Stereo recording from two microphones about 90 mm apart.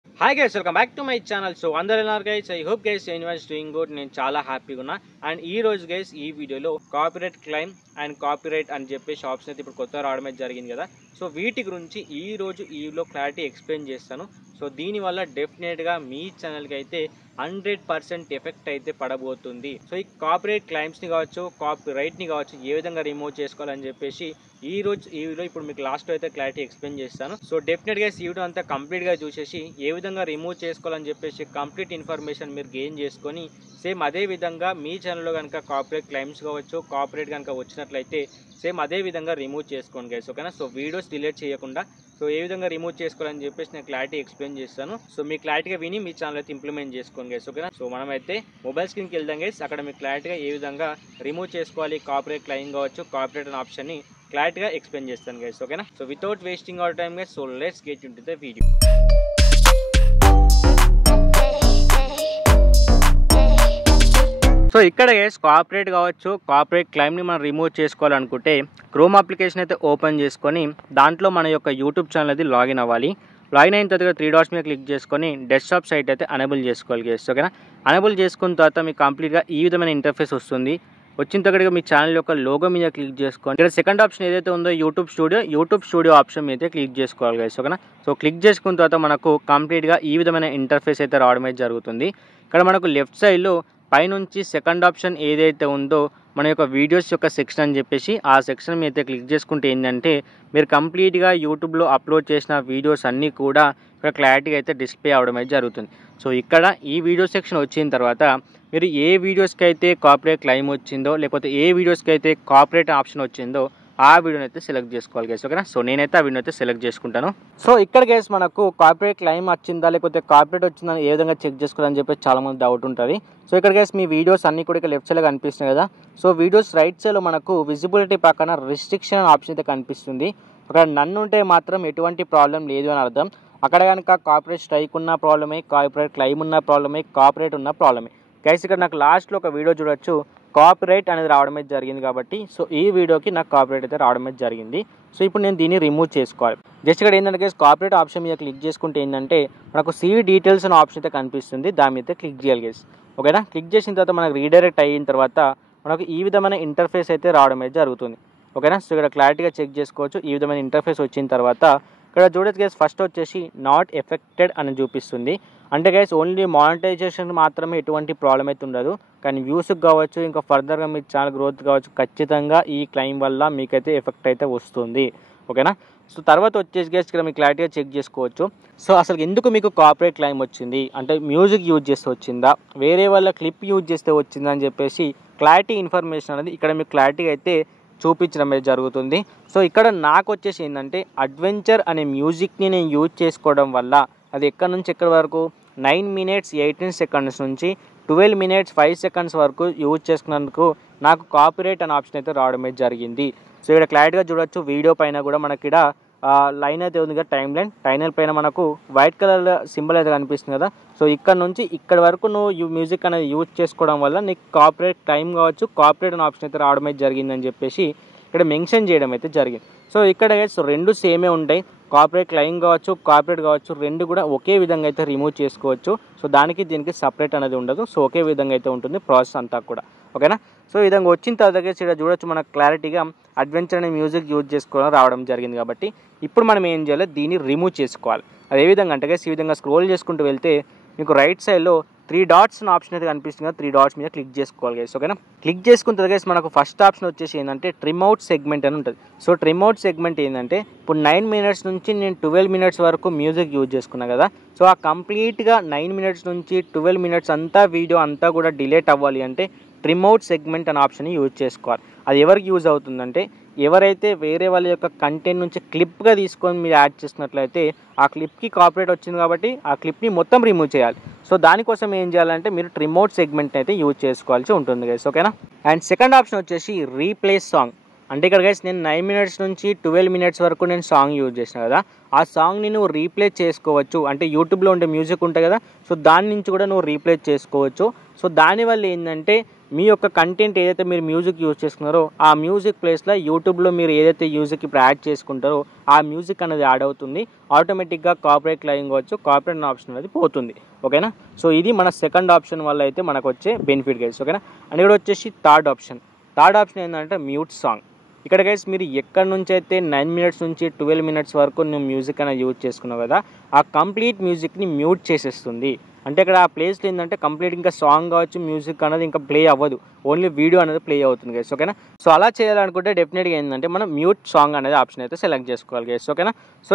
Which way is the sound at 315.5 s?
30° left (ahead or behind).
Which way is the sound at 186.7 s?
10° left (ahead or behind).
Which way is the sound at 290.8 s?
40° left (ahead or behind).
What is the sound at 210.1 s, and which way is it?
Speech, 40° left (ahead or behind).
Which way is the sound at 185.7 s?
15° left (ahead or behind).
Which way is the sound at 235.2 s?
35° left (ahead or behind).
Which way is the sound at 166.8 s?
20° left (ahead or behind).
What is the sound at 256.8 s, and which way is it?
A man's voice, 30° left (ahead or behind).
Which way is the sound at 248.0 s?
40° left (ahead or behind).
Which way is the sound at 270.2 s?
20° left (ahead or behind).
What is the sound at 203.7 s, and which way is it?
Speech, 25° left (ahead or behind).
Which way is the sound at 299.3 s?
45° left (ahead or behind).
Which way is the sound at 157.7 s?
15° left (ahead or behind).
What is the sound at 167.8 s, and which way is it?
Speech, 35° left (ahead or behind).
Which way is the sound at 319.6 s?
50° left (ahead or behind).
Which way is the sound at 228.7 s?
45° left (ahead or behind).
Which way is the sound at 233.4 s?
30° left (ahead or behind).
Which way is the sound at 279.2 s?
45° left (ahead or behind).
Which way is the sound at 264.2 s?
25° left (ahead or behind).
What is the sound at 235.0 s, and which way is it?
Speech, 15° left (ahead or behind).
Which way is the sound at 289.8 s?
25° left (ahead or behind).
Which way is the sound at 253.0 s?
35° left (ahead or behind).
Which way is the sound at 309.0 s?
25° left (ahead or behind).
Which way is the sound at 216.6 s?
50° left (ahead or behind).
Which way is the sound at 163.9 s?
15° left (ahead or behind).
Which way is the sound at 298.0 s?
25° left (ahead or behind).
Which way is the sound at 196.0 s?
5° left (ahead or behind).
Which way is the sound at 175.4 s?
15° left (ahead or behind).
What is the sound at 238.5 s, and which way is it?
Speech, 30° left (ahead or behind).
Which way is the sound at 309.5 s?
45° left (ahead or behind).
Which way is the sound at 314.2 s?
60° left (ahead or behind).